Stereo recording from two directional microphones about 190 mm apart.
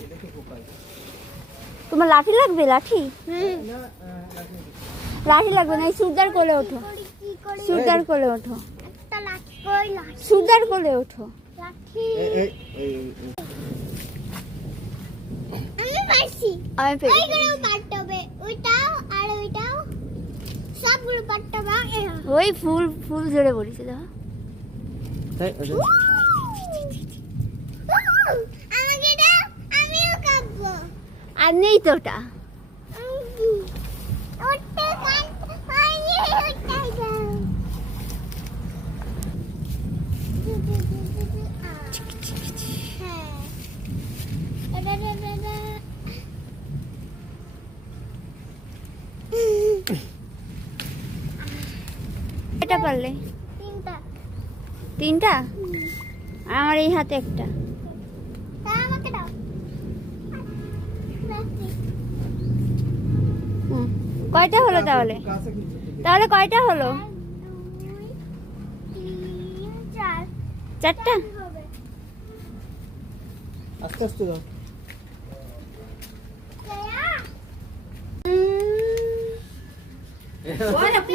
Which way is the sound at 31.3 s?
35° right (ahead or behind).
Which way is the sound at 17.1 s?
25° right (ahead or behind).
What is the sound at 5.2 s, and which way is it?
A child's voice, 20° right (ahead or behind).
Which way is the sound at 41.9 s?
5° right (ahead or behind).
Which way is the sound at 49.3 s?
25° right (ahead or behind).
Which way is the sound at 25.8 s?
25° right (ahead or behind).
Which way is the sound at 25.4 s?
15° right (ahead or behind).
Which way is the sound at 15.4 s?
30° right (ahead or behind).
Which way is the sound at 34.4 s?
15° right (ahead or behind).